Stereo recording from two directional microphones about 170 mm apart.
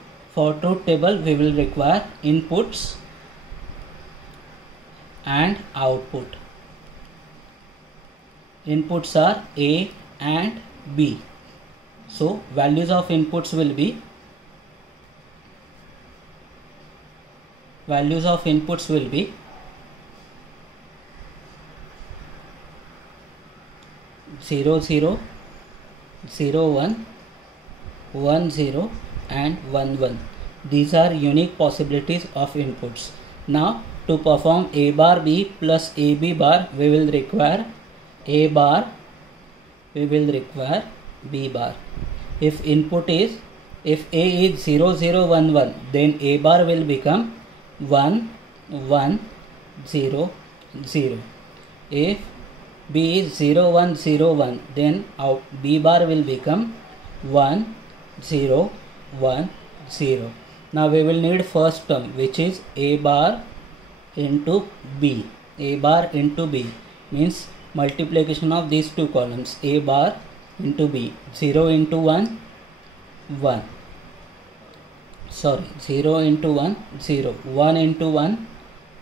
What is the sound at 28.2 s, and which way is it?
Speech, 35° right (ahead or behind).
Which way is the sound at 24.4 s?
30° right (ahead or behind).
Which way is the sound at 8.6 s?
35° right (ahead or behind).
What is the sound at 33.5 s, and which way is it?
Speech, 30° right (ahead or behind).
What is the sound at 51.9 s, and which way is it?
Speech, 30° right (ahead or behind).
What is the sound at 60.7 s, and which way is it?
Speech, 25° right (ahead or behind).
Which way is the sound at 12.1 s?
35° right (ahead or behind).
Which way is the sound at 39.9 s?
35° right (ahead or behind).